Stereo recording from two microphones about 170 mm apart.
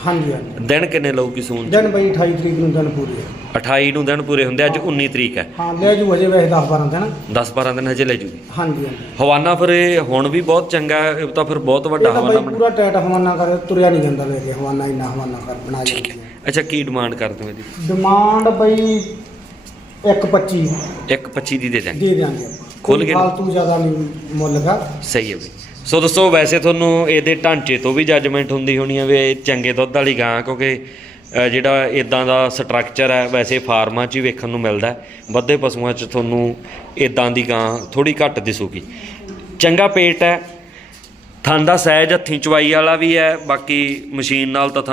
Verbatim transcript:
ਹਾਂਜੀ ਹਾਂਜੀ। ਦਿਨ ਕਿੰਨੇ ਲਊਗੀ ਸੂਣ? ਦਿਨ ਬਈ ਅਠਾਈ ਤਰੀਕ ਨੂੰ ਦਿਨ ਪੂਰੇ ਆ। ਅਠਾਈ ਨੂੰ ਦਿਨ ਪੂਰੇ ਹੁੰਦੇ, ਅੱਜ ਉੱਨੀ ਤਰੀਕ ਹੈ। ਹਾਂ ਲੈ ਜੂ ਹਜੇ ਵੈਸੇ ਦਸ ਬਾਰਾਂ ਦਿਨ ਦਸ ਬਾਰਾਂ ਦਿਨ ਹਜੇ ਲੈ ਜੂਗੀ। ਹਾਂਜੀ ਹਾਂਜੀ। ਹਵਾਨਾ ਫਿਰ ਇਹ ਹੁਣ ਵੀ ਬਹੁਤ ਚੰਗਾ ਹੈ, ਤਾਂ ਫਿਰ ਬਹੁਤ ਵੱਡਾ ਹਵਾਨਾ ਪੂਰਾ ਟਾਈਟ ਹਵਾਨਾ ਕਰ ਤੁਰਿਆ ਨਹੀਂ ਜਾਂਦਾ ਲੈ ਕੇ ਹਵਾਨਾ ਇੰਨਾ ਹਵਾਨਾ ਕਰ ਬਣਾ ਠੀਕ ਹੈ। ਅੱਛਾ ਕੀ ਡਿਮਾਂਡ ਕਰਦੇ ਹੋ ਇਹਦੀ? ਡਿਮਾਂਡ ਬਈ ਇੱਕ ਪੱਚੀ ਇੱਕ ਪੱਚੀ ਦੀ ਦੇ ਦਾਂਗੇ ਦੇ ਦਾਂਗੇ ਖੁੱਲ ਕੇ, ਫਾਲਤੂ ਜ਼ਿਆਦਾ ਨਹੀਂ ਮੁੱਲ ਦਾ। ਸਹੀ ਹੈ ਬਈ। ਸੋ ਦੋਸਤੋ ਵੈਸੇ ਤੁਹਾਨੂੰ ਇਹਦੇ ਢਾਂਚੇ ਤੋਂ ਵੀ ਜੱਜਮੈਂਟ ਹੁੰਦੀ ਹੋਣੀ ਹੈ ਵੀ ਚੰਗੇ ਦੁੱਧ ਵਾਲੀ ਗਾਂ, ਕਿਉਂਕਿ ਜਿਹੜਾ ਇੱਦਾਂ ਦਾ ਸਟਰਕਚਰ ਹੈ ਵੈਸੇ ਫਾਰਮਾਂ 'ਚ ਹੀ ਵੇਖਣ ਨੂੰ ਮਿਲਦਾ, ਵੱਧੇ ਪਸ਼ੂਆਂ 'ਚ ਤੁਹਾਨੂੰ ਇੱਦਾਂ ਦੀ ਗਾਂ ਥੋੜ੍ਹੀ ਘੱਟ ਦਿਸੂਗੀ। ਚੰਗਾ ਪੇਟ ਹੈ, ਥਣ ਦਾ ਸਾਈਜ਼ ਹੱਥੀਂ ਚਵਾਈ ਵਾਲਾ ਵੀ ਹੈ, ਬਾਕੀ ਮਸ਼ੀਨ ਨਾਲ ਤਾਂ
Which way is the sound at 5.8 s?
25° left (ahead or behind).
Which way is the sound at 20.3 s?
30° left (ahead or behind).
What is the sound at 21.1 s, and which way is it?
A man's voice, 5° left (ahead or behind).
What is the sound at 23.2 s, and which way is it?
A man's voice, 35° left (ahead or behind).